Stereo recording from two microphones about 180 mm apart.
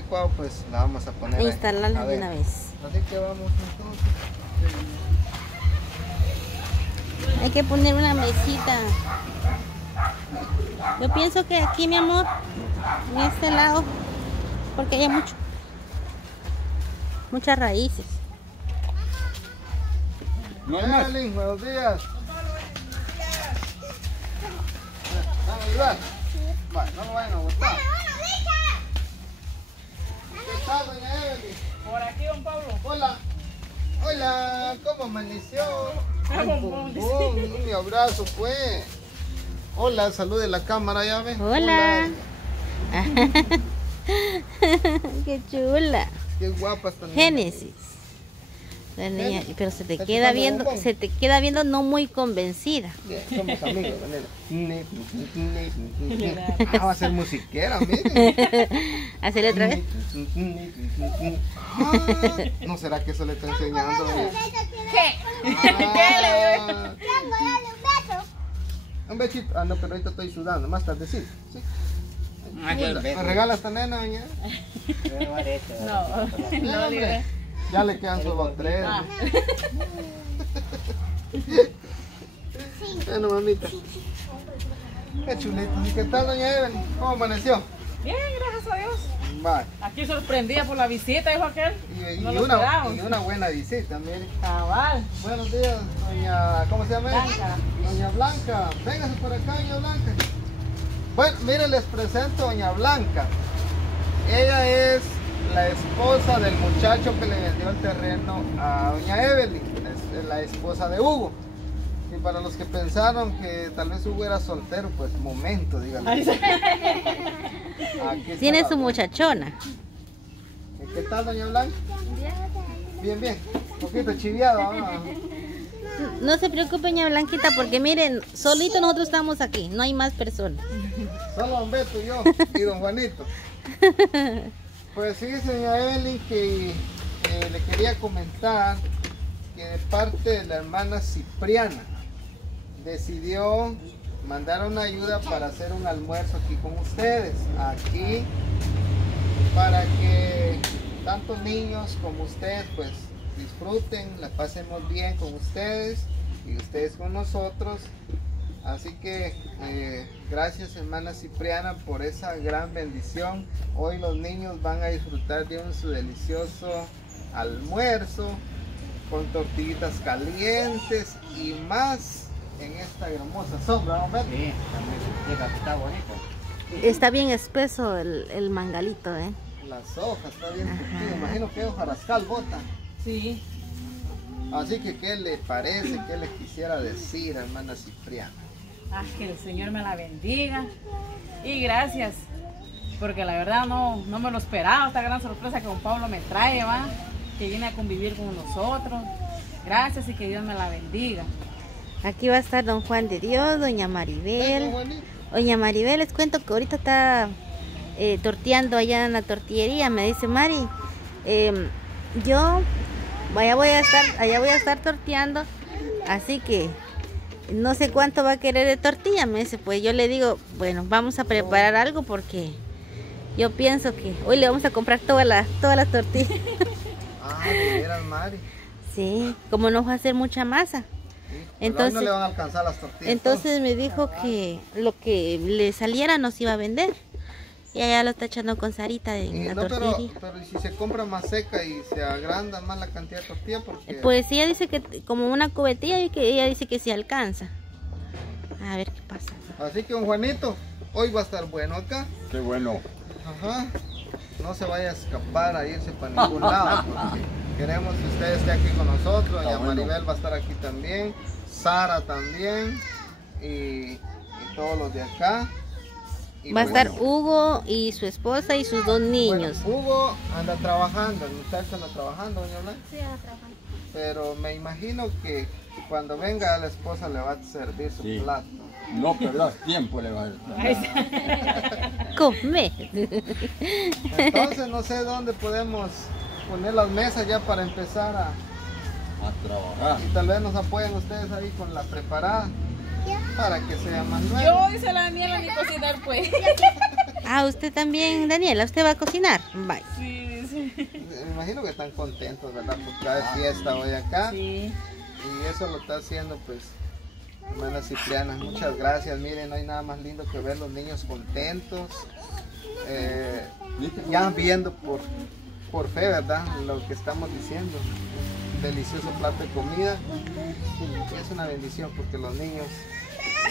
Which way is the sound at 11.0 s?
30° left (ahead or behind).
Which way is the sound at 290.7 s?
20° left (ahead or behind).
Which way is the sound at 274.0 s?
15° left (ahead or behind).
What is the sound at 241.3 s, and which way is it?
Speech, 5° left (ahead or behind).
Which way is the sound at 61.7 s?
5° left (ahead or behind).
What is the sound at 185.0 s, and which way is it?
Speech, 25° left (ahead or behind).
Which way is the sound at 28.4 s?
20° right (ahead or behind).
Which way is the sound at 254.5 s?
Centre (ahead or behind).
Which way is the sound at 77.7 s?
25° left (ahead or behind).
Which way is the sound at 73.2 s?
10° left (ahead or behind).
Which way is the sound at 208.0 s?
10° right (ahead or behind).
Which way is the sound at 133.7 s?
10° right (ahead or behind).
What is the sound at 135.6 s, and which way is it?
Speech, 10° left (ahead or behind).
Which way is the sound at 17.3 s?
15° left (ahead or behind).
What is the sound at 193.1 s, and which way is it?
Speech, 10° right (ahead or behind).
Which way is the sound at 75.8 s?
20° right (ahead or behind).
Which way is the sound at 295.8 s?
20° right (ahead or behind).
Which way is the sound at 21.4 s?
10° right (ahead or behind).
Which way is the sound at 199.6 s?
15° right (ahead or behind).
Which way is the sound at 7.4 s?
15° left (ahead or behind).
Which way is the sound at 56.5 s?
5° left (ahead or behind).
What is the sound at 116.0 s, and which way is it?
Speech, 25° right (ahead or behind).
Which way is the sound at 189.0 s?
15° right (ahead or behind).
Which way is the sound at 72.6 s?
Centre (ahead or behind).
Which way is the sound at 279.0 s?
30° left (ahead or behind).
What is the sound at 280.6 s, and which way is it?
Speech, 50° right (ahead or behind).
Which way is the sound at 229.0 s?
15° right (ahead or behind).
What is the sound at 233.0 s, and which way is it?
Speech, 10° right (ahead or behind).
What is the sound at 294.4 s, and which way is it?
A woman's voice, 30° right (ahead or behind).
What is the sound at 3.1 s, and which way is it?
Speech, 25° left (ahead or behind).